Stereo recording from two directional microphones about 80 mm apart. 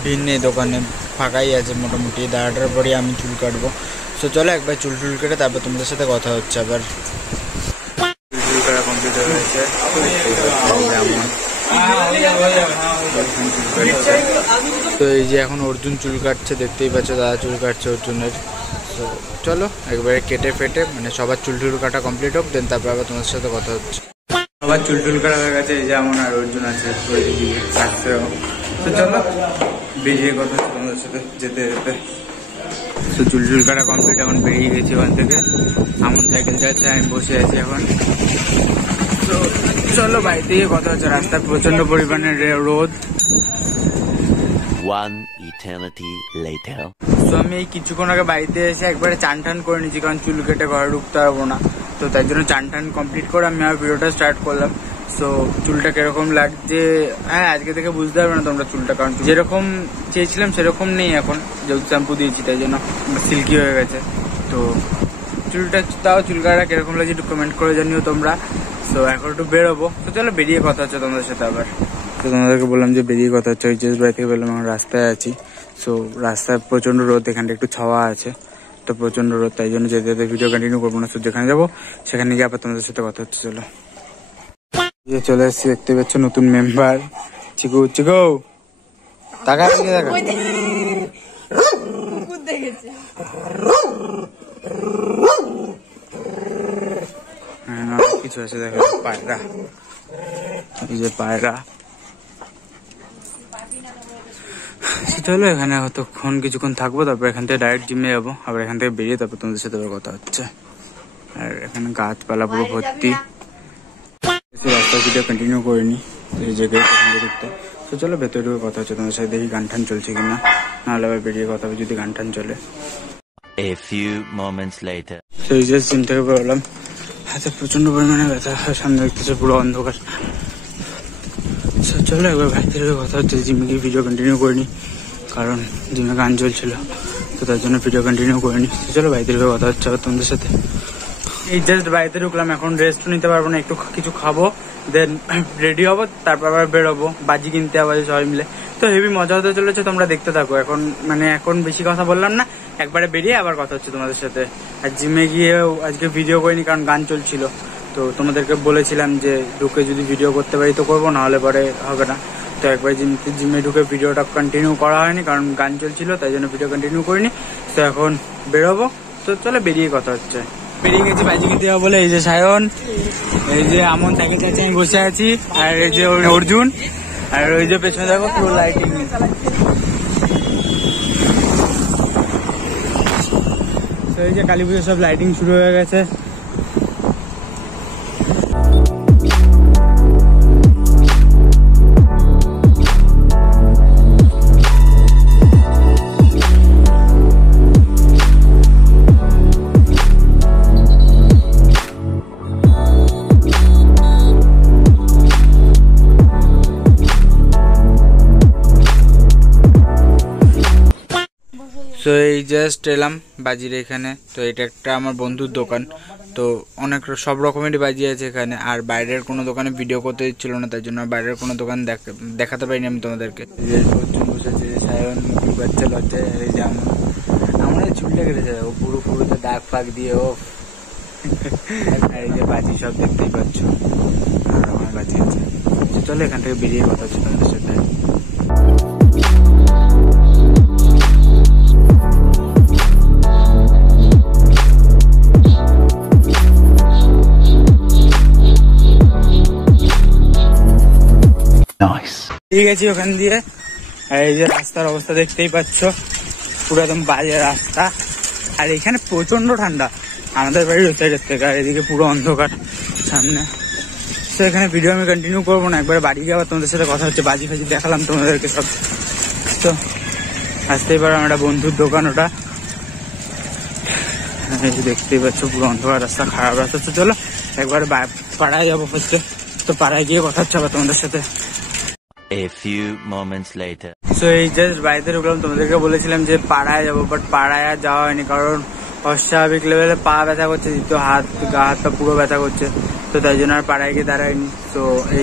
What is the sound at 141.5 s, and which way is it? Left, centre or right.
Speech, right.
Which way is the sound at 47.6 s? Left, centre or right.
Centre.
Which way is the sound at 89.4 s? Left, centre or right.
Centre.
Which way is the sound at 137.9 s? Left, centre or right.
Centre.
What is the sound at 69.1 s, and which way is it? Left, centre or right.
Speech, right.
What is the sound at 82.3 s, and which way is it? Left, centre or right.
Speech, right.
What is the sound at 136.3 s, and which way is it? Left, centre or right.
Speech, right.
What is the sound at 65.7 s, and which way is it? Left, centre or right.
Speech, right.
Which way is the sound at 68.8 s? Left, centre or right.
Right.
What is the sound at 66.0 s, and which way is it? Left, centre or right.
Speech, centre.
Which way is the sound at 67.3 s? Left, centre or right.
Right.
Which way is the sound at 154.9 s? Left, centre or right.
Right.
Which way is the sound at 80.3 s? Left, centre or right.
Right.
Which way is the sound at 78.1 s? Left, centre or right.
Right.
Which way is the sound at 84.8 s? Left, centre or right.
Centre.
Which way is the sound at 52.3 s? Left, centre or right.
Right.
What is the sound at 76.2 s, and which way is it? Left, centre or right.
Speech, right.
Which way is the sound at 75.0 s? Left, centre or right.
Centre.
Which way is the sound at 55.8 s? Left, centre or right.
Centre.